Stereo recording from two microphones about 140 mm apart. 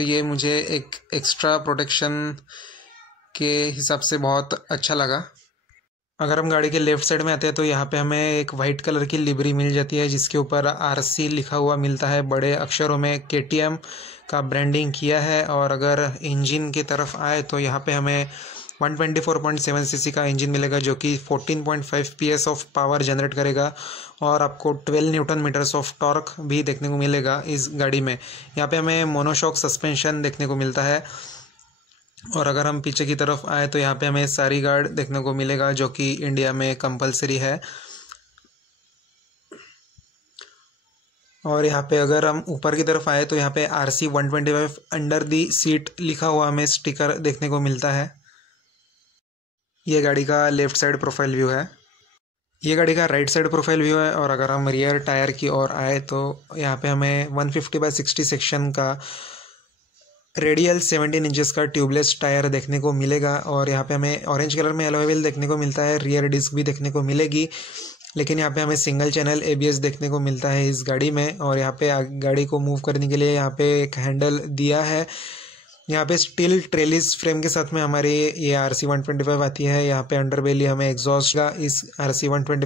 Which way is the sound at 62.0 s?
40° left (ahead or behind).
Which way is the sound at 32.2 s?
45° left (ahead or behind).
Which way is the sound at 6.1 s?
45° left (ahead or behind).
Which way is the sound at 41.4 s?
40° left (ahead or behind).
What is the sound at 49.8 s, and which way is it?
Speech, 45° left (ahead or behind).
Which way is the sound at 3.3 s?
35° left (ahead or behind).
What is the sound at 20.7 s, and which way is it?
Speech, 50° left (ahead or behind).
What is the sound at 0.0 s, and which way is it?
Speech, 35° left (ahead or behind).